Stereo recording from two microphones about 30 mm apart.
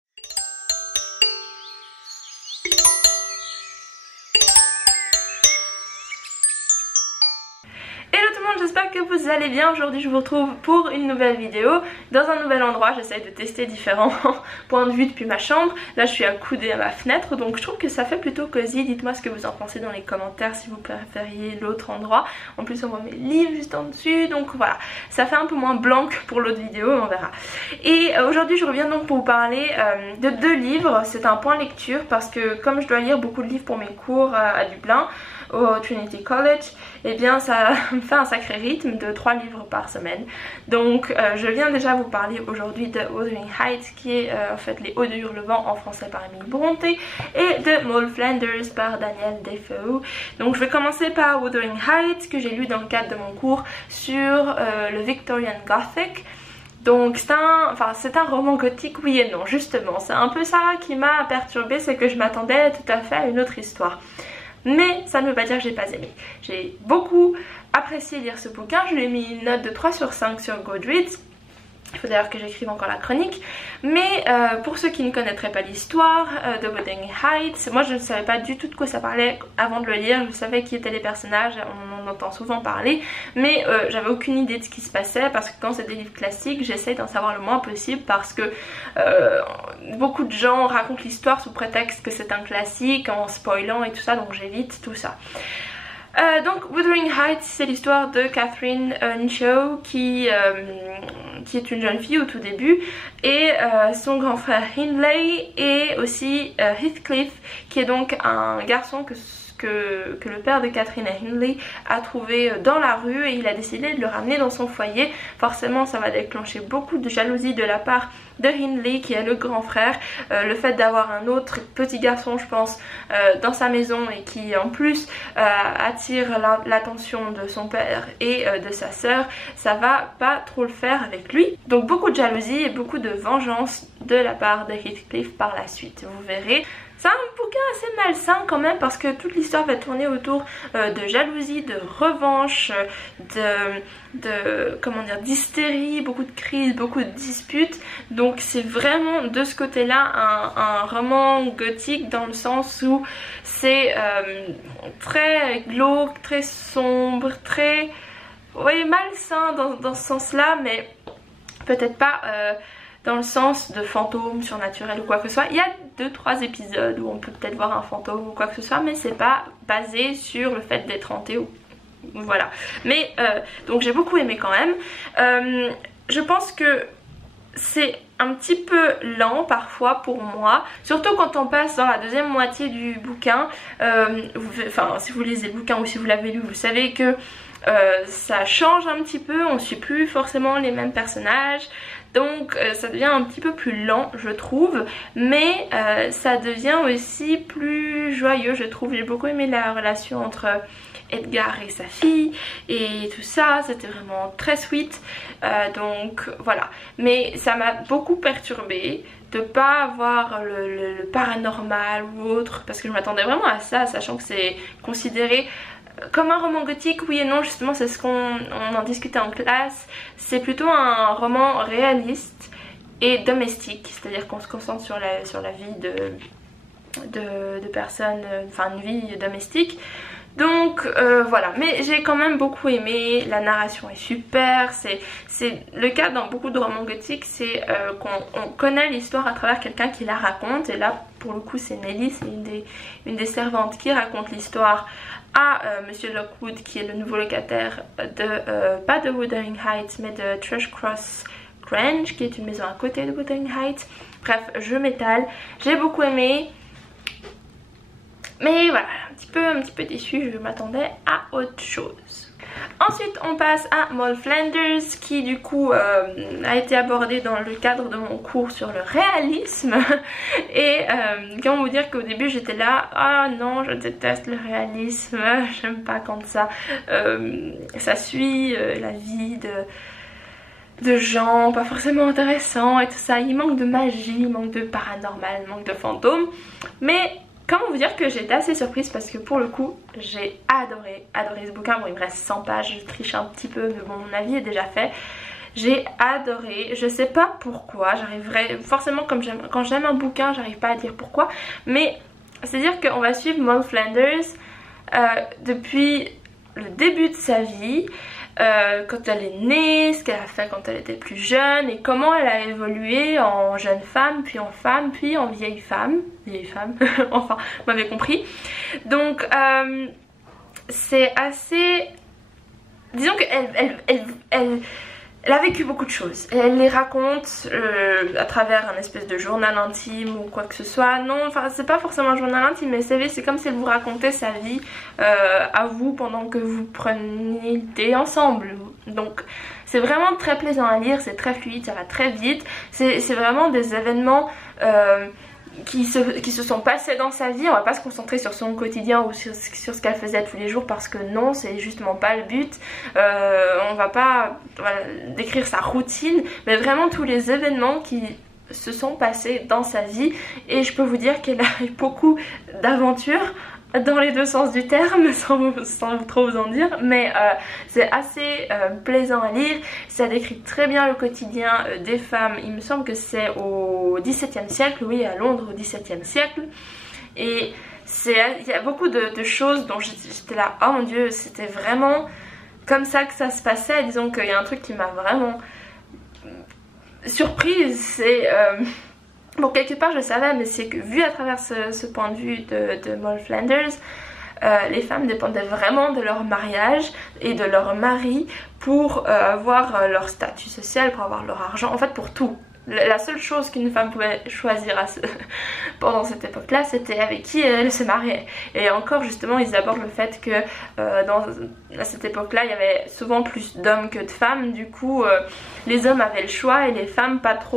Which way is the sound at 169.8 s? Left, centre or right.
Left.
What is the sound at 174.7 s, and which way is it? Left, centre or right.
Speech, left.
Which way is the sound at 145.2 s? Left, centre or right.
Left.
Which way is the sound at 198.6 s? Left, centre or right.
Centre.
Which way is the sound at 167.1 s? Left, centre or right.
Centre.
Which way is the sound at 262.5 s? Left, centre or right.
Centre.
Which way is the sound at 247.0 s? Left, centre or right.
Left.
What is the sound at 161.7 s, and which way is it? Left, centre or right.
A woman's voice, left.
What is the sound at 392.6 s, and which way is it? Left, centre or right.
A man's voice, left.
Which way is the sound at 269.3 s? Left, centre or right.
Left.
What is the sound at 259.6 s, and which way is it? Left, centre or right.
Speech, left.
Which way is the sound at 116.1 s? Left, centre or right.
Centre.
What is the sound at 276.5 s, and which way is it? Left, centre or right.
A woman's voice, left.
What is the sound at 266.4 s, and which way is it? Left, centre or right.
Speech, left.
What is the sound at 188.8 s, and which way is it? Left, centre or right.
Speech, centre.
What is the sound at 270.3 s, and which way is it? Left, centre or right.
Speech, left.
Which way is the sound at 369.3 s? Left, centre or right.
Centre.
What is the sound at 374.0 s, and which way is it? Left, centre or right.
A man's voice, left.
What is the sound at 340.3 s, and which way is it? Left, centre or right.
Speech, centre.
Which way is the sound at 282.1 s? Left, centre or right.
Left.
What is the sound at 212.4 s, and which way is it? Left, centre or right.
Speech, left.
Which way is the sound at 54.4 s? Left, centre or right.
Left.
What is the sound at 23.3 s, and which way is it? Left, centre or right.
A woman's voice, centre.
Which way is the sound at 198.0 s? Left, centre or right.
Left.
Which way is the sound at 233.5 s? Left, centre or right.
Left.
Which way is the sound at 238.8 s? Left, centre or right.
Left.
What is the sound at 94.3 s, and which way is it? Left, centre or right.
A woman's voice, left.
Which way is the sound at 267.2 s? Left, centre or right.
Centre.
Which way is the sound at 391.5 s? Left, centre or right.
Centre.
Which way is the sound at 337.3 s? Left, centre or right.
Left.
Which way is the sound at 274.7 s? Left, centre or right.
Left.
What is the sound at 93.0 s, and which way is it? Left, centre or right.
Speech, centre.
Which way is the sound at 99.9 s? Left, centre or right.
Left.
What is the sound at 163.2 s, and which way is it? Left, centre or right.
Speech, left.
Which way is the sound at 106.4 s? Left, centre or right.
Centre.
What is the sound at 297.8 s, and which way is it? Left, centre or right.
Speech, left.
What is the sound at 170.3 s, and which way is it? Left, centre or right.
Speech, centre.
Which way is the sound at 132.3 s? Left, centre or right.
Left.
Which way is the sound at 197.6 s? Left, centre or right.
Centre.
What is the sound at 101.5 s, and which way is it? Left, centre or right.
A woman's voice, centre.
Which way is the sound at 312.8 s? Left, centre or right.
Left.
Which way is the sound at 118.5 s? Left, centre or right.
Left.